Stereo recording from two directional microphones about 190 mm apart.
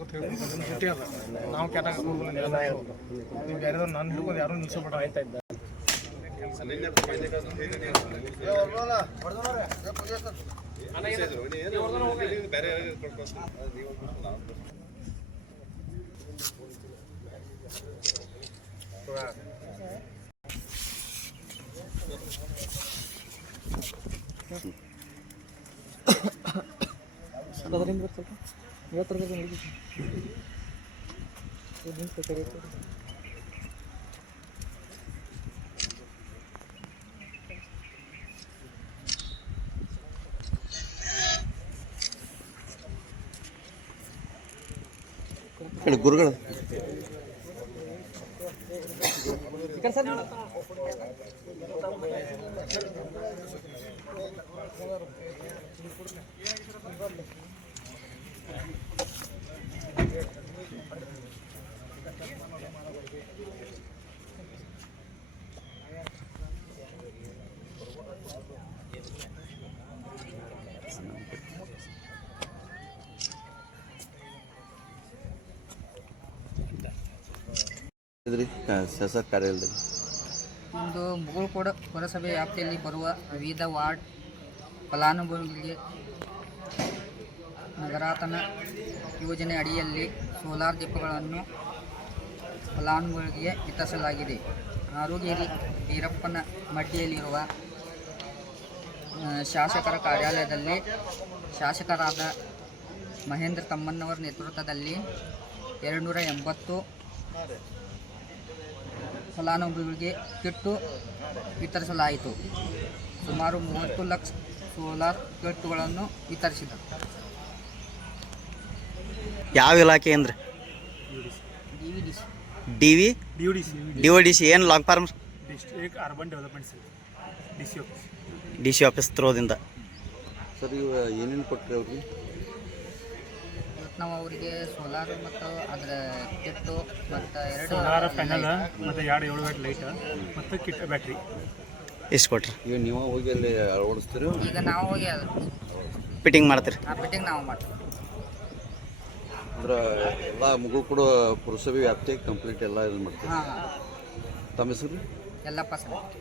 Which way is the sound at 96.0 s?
Centre (ahead or behind).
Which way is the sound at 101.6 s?
Centre (ahead or behind).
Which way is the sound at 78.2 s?
55° right (ahead or behind).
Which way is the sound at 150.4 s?
50° right (ahead or behind).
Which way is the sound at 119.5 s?
Centre (ahead or behind).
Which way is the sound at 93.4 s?
Centre (ahead or behind).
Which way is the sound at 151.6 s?
50° right (ahead or behind).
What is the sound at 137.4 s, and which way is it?
A man's voice, 5° left (ahead or behind).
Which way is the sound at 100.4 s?
50° left (ahead or behind).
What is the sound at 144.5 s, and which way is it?
A man's voice, 5° left (ahead or behind).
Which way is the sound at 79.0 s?
40° right (ahead or behind).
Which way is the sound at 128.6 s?
Centre (ahead or behind).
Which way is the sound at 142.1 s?
Centre (ahead or behind).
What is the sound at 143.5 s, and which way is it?
Speech, 45° right (ahead or behind).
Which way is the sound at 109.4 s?
Centre (ahead or behind).